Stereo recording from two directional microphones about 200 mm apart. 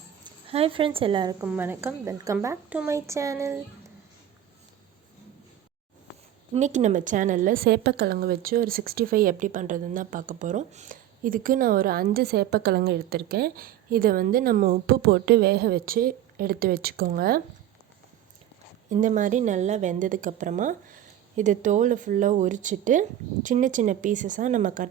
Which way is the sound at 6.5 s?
35° right (ahead or behind).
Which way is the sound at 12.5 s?
50° right (ahead or behind).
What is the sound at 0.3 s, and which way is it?
A woman's voice, 30° right (ahead or behind).